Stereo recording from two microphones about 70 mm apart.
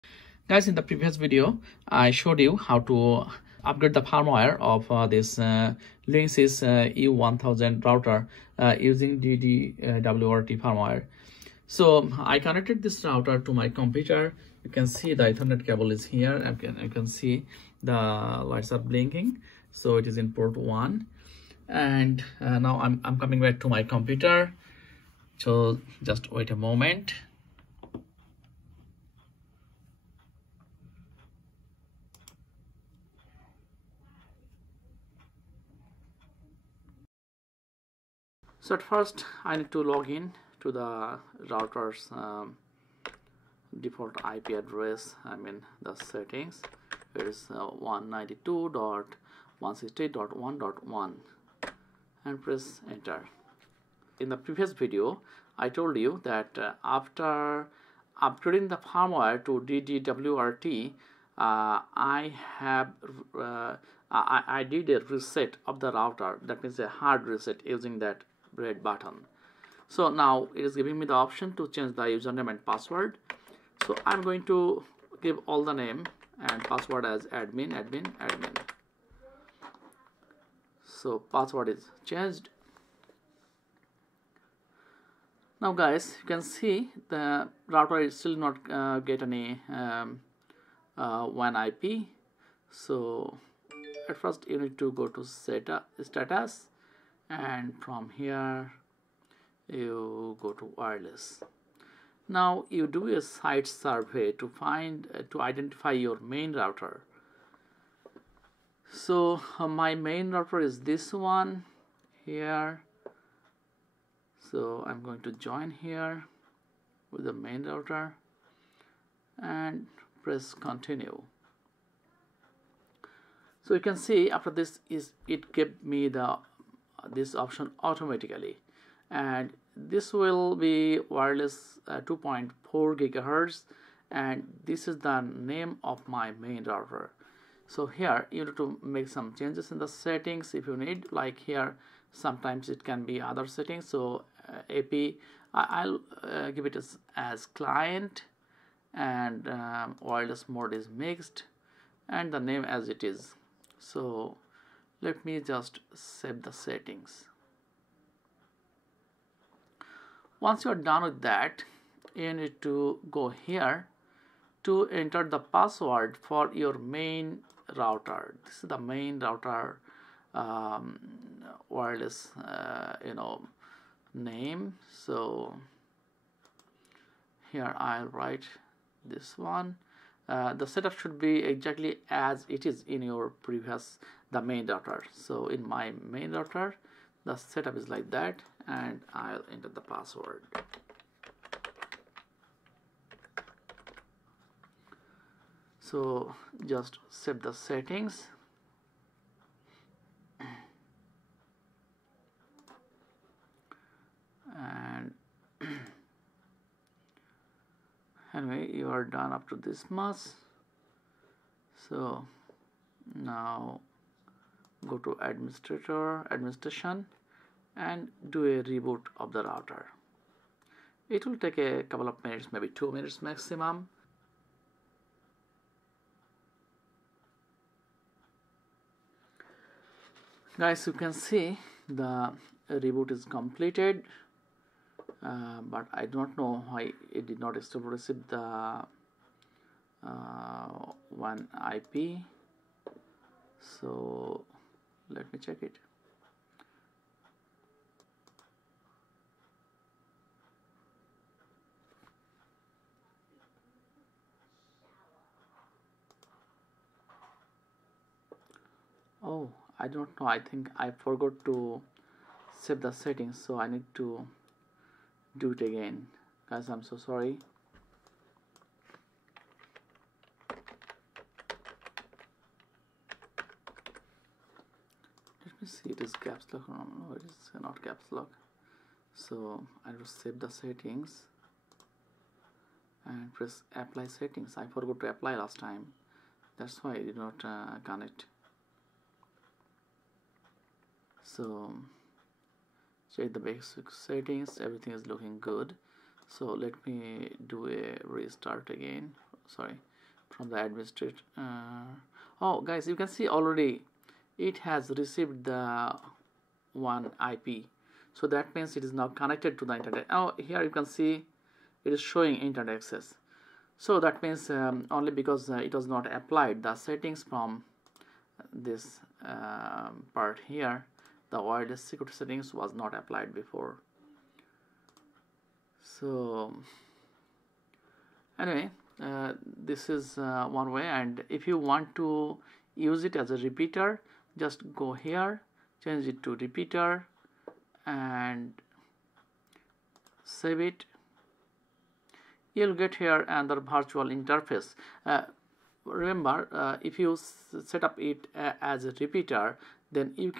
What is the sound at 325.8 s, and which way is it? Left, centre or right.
Speech, centre.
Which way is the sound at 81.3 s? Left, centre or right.
Centre.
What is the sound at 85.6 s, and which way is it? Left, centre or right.
Speech, centre.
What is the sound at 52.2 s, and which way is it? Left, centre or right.
Speech, centre.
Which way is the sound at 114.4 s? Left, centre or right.
Centre.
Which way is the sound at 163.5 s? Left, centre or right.
Centre.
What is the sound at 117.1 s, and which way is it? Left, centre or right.
Speech, centre.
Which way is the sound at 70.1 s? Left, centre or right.
Centre.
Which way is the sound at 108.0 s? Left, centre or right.
Left.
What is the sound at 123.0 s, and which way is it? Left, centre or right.
A woman's voice, centre.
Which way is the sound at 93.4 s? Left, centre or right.
Centre.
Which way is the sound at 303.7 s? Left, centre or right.
Centre.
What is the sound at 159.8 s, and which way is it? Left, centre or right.
Speech, centre.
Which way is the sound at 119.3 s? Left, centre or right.
Centre.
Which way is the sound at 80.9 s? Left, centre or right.
Centre.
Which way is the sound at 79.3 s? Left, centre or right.
Centre.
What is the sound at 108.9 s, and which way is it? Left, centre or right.
Speech, centre.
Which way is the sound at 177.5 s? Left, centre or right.
Centre.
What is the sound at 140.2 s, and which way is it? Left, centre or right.
Speech, centre.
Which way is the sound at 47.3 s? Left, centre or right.
Centre.